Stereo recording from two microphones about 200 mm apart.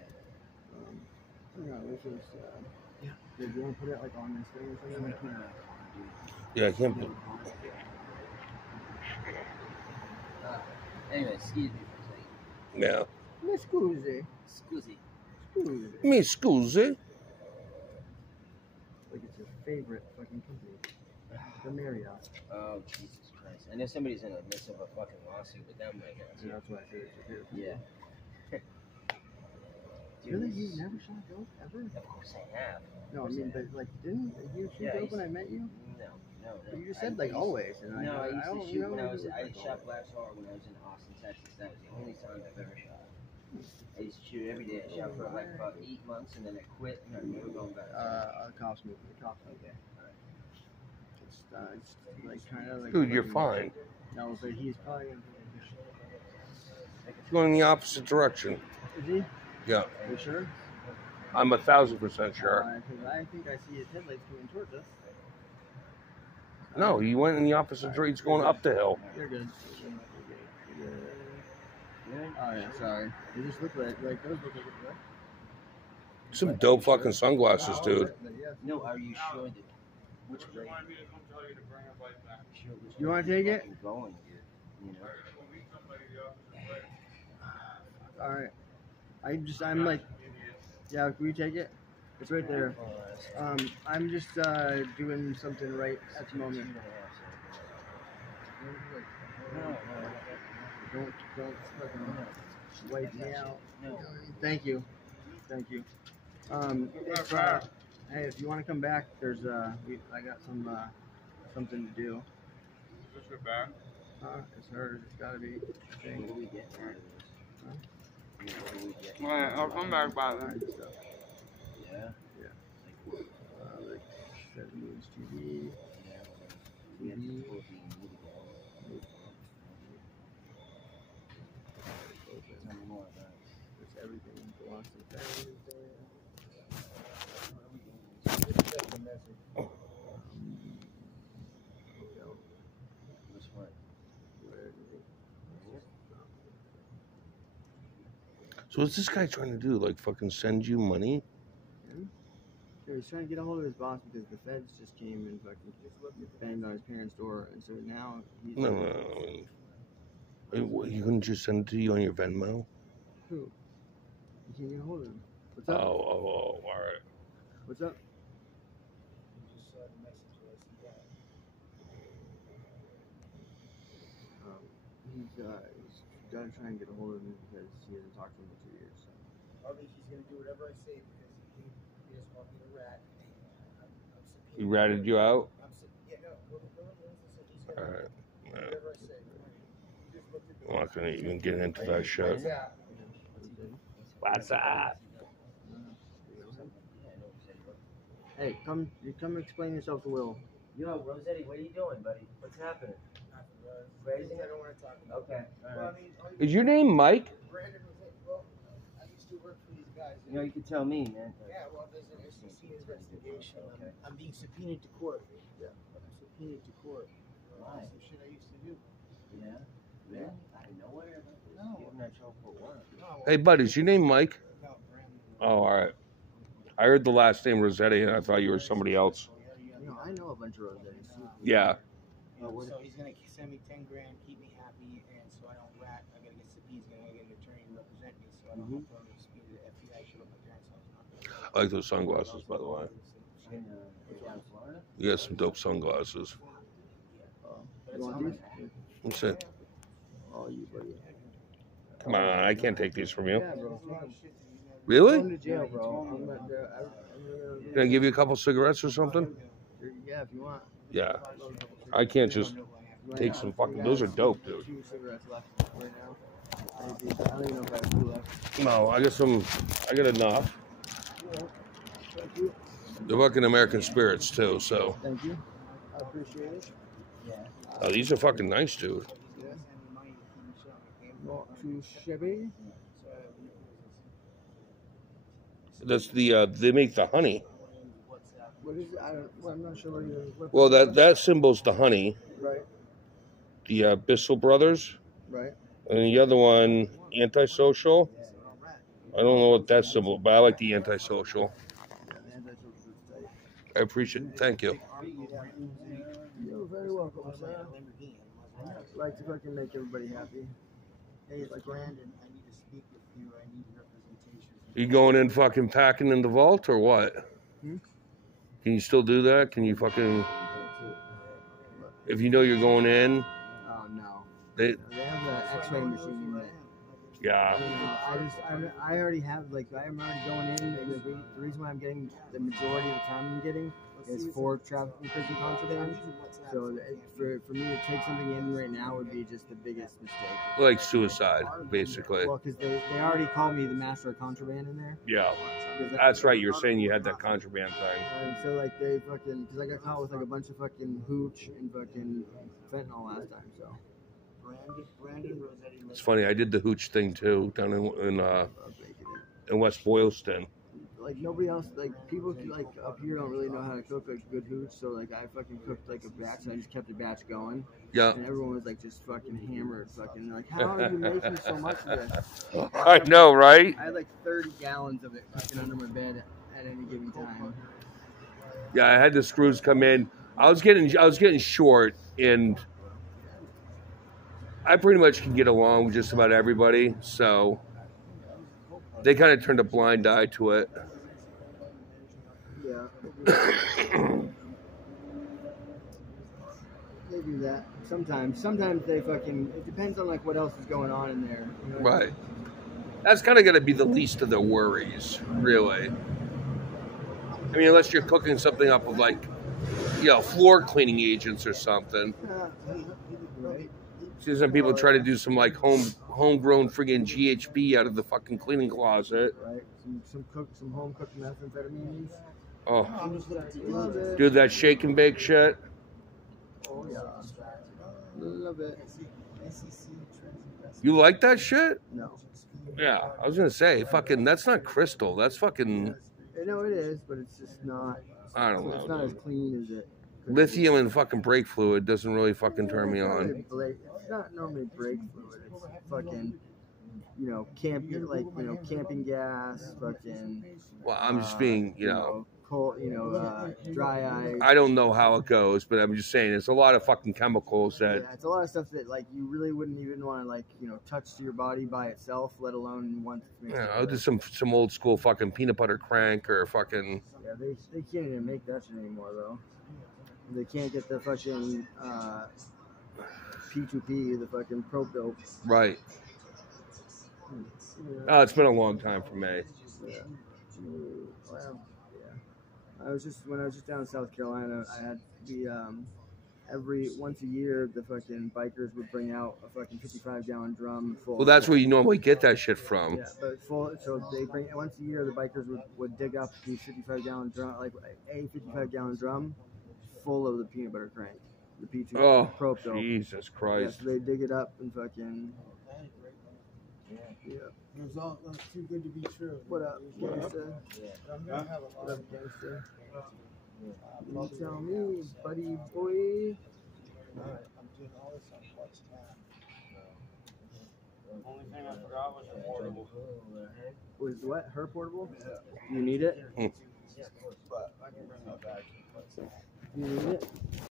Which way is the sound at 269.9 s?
40° right (ahead or behind).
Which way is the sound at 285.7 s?
35° right (ahead or behind).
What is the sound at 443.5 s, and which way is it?
Speech, 15° right (ahead or behind).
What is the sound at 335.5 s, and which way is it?
Speech, 35° right (ahead or behind).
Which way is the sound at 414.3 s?
45° right (ahead or behind).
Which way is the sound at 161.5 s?
55° right (ahead or behind).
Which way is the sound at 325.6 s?
25° right (ahead or behind).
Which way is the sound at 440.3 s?
55° right (ahead or behind).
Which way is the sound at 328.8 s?
25° right (ahead or behind).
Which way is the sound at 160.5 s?
50° right (ahead or behind).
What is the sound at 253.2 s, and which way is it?
Speech, 45° right (ahead or behind).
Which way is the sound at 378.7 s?
55° right (ahead or behind).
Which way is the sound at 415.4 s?
50° right (ahead or behind).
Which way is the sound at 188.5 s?
50° right (ahead or behind).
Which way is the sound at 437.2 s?
15° right (ahead or behind).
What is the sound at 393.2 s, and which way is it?
Throat clearing, 50° right (ahead or behind).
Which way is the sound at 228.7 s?
35° right (ahead or behind).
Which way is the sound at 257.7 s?
50° right (ahead or behind).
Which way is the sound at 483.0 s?
15° right (ahead or behind).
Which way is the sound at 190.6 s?
50° right (ahead or behind).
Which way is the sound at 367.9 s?
50° right (ahead or behind).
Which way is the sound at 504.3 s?
20° right (ahead or behind).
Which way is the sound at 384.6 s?
50° right (ahead or behind).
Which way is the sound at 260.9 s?
30° right (ahead or behind).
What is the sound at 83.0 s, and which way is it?
A man's voice, 30° right (ahead or behind).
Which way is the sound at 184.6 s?
35° right (ahead or behind).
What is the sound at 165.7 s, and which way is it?
Speech, 45° right (ahead or behind).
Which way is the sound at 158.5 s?
50° right (ahead or behind).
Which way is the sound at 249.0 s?
50° right (ahead or behind).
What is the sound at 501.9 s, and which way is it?
Speech, 50° right (ahead or behind).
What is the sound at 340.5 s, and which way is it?
Speech, 50° right (ahead or behind).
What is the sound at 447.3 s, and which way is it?
Speech, 20° right (ahead or behind).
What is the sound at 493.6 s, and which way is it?
Speech, 10° right (ahead or behind).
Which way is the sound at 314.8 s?
45° right (ahead or behind).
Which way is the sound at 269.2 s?
60° right (ahead or behind).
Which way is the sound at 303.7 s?
40° right (ahead or behind).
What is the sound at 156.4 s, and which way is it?
Speech, 35° right (ahead or behind).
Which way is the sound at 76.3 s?
55° right (ahead or behind).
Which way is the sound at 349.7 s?
20° right (ahead or behind).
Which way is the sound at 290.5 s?
35° right (ahead or behind).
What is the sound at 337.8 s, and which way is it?
Speech, 40° right (ahead or behind).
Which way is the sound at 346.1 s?
45° right (ahead or behind).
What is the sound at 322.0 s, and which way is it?
Speech, 45° right (ahead or behind).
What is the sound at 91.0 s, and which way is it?
A man's voice, 30° right (ahead or behind).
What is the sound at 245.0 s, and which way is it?
Speech, 50° right (ahead or behind).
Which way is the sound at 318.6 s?
45° right (ahead or behind).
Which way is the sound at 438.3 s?
55° right (ahead or behind).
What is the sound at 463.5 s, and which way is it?
Speech, 55° right (ahead or behind).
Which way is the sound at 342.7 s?
30° right (ahead or behind).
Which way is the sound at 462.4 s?
15° right (ahead or behind).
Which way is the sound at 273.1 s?
50° right (ahead or behind).